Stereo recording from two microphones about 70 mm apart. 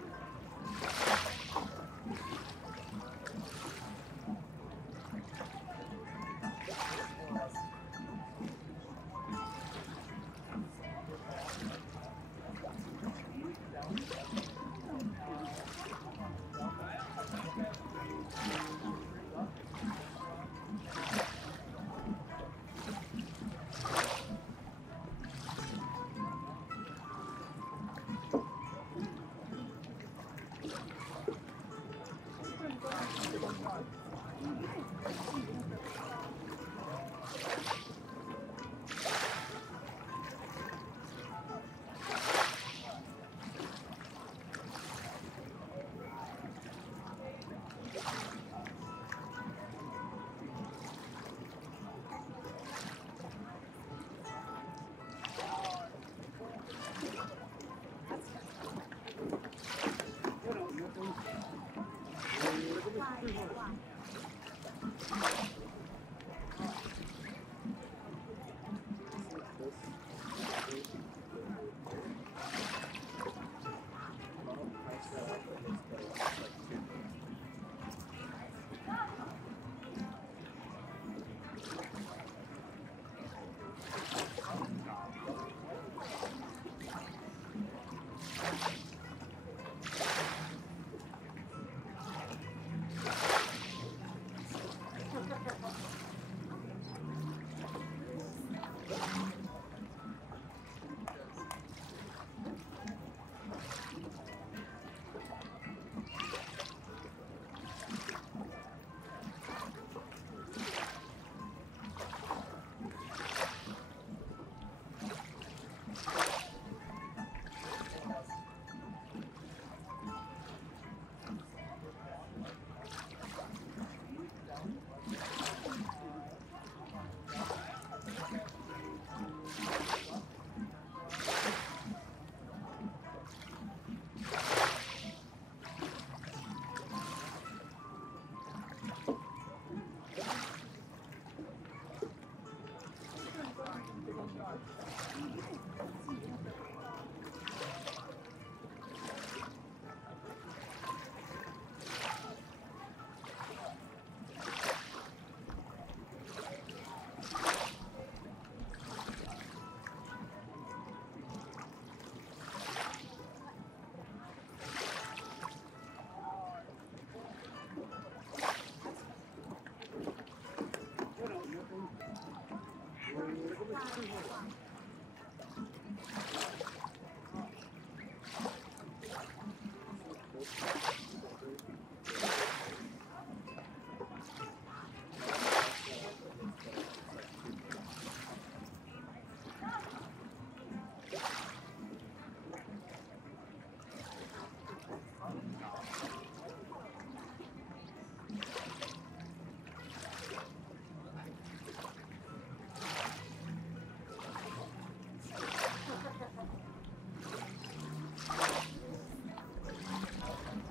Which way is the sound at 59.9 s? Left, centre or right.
Right.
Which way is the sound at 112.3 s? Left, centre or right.
Left.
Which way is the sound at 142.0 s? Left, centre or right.
Centre.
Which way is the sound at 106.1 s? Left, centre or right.
Centre.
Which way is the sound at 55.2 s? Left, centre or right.
Centre.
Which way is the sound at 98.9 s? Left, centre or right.
Centre.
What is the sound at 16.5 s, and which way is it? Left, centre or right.
Music, left.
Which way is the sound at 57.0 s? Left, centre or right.
Centre.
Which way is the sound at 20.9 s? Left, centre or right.
Centre.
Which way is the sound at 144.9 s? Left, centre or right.
Centre.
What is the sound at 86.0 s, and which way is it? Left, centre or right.
Boat, centre.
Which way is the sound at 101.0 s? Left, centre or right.
Left.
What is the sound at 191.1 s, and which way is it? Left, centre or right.
Music, centre.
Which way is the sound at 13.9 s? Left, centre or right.
Centre.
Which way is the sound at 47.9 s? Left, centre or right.
Centre.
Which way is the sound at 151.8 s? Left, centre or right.
Centre.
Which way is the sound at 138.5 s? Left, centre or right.
Centre.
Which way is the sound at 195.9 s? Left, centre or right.
Centre.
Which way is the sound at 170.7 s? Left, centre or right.
Right.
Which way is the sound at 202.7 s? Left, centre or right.
Centre.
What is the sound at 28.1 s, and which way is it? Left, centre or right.
Music, left.